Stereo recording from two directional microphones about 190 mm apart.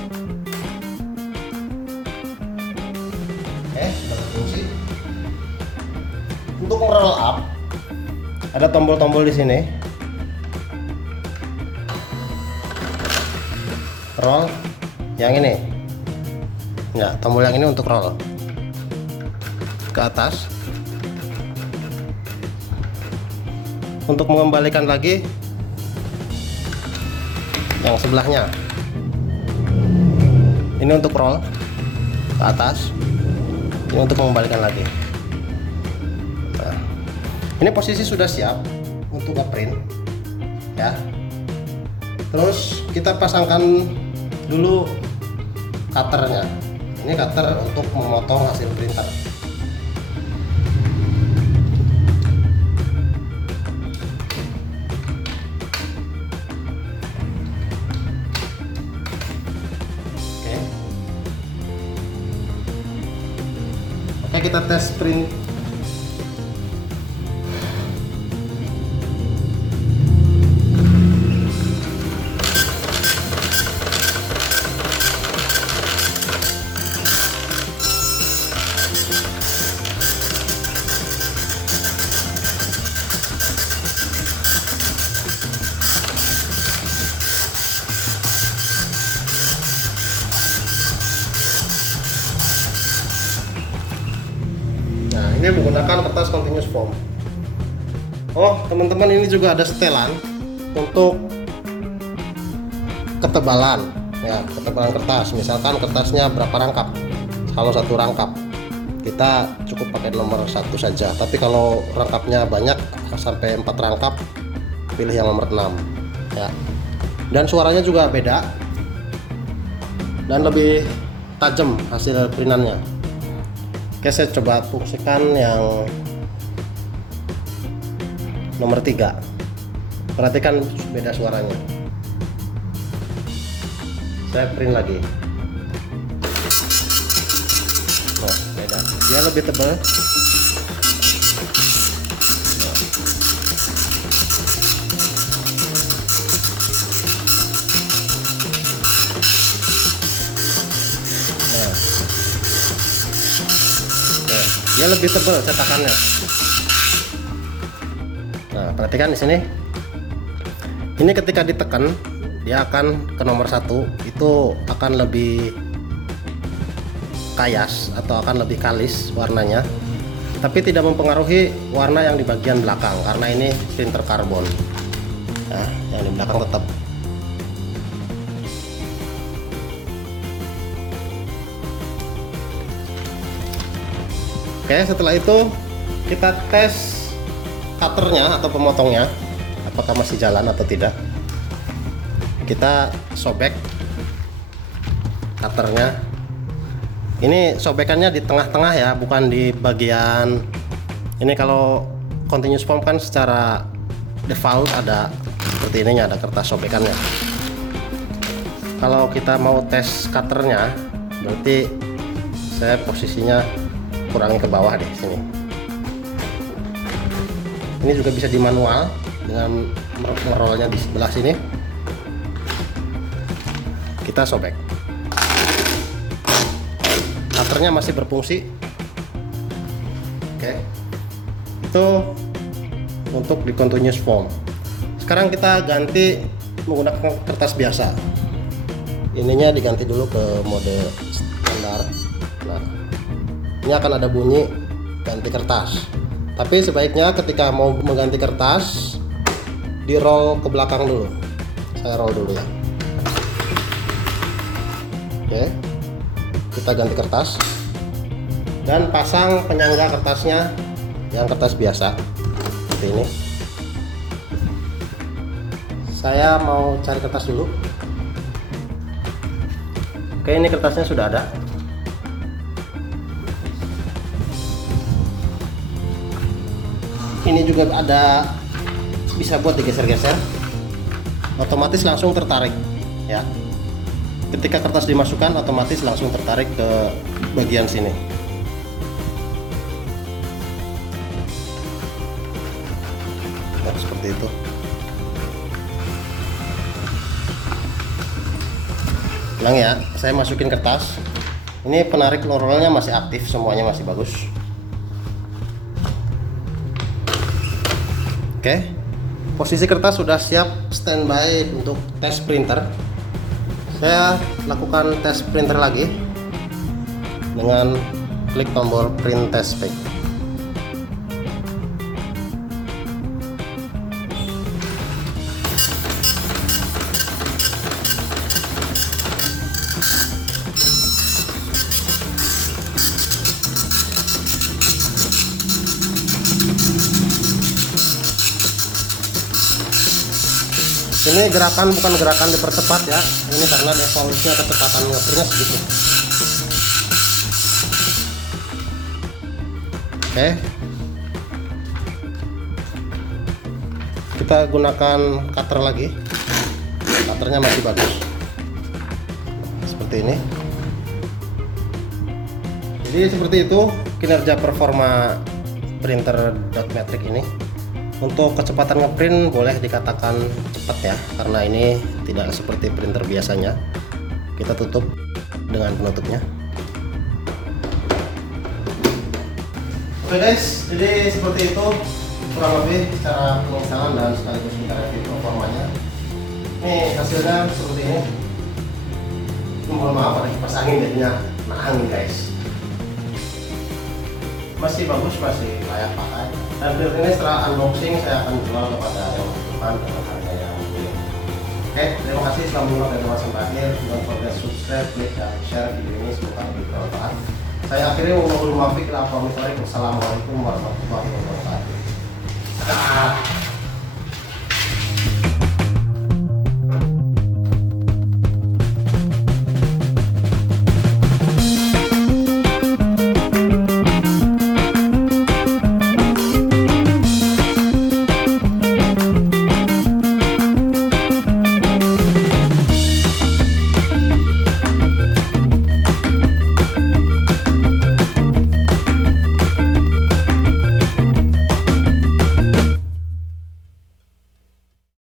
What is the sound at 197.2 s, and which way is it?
Speech, 65° right (ahead or behind).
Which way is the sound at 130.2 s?
50° right (ahead or behind).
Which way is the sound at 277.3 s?
35° right (ahead or behind).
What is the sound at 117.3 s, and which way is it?
Speech, 30° right (ahead or behind).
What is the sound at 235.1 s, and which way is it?
Speech, 50° right (ahead or behind).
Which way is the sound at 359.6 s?
40° right (ahead or behind).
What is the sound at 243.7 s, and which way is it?
Speech, 25° right (ahead or behind).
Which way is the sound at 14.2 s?
55° left (ahead or behind).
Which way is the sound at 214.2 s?
60° right (ahead or behind).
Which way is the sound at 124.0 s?
45° right (ahead or behind).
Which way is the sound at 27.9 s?
60° left (ahead or behind).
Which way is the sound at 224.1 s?
60° right (ahead or behind).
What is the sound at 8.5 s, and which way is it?
Speech, 45° left (ahead or behind).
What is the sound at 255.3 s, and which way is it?
Speech, 25° right (ahead or behind).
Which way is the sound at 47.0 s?
55° left (ahead or behind).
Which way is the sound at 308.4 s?
40° right (ahead or behind).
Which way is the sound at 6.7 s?
30° left (ahead or behind).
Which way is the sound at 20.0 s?
60° left (ahead or behind).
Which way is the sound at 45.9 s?
60° left (ahead or behind).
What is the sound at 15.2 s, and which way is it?
Speech, 55° left (ahead or behind).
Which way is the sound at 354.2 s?
35° right (ahead or behind).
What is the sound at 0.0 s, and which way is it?
Music, centre (ahead or behind).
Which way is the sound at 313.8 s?
25° right (ahead or behind).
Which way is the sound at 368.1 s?
60° right (ahead or behind).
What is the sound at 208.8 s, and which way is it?
Speech, 60° right (ahead or behind).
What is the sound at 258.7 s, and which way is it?
Speech, 40° right (ahead or behind).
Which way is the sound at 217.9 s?
55° right (ahead or behind).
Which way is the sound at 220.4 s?
60° right (ahead or behind).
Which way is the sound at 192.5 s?
45° right (ahead or behind).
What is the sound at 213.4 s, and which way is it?
Music, centre (ahead or behind).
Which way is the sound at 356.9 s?
15° left (ahead or behind).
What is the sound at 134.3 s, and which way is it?
Speech, 60° right (ahead or behind).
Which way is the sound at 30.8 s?
50° left (ahead or behind).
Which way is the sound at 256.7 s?
25° right (ahead or behind).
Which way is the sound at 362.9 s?
65° right (ahead or behind).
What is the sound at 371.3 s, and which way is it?
Speech, 55° right (ahead or behind).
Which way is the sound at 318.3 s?
30° right (ahead or behind).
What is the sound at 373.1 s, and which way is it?
Speech, 55° right (ahead or behind).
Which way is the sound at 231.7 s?
55° right (ahead or behind).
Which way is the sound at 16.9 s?
55° left (ahead or behind).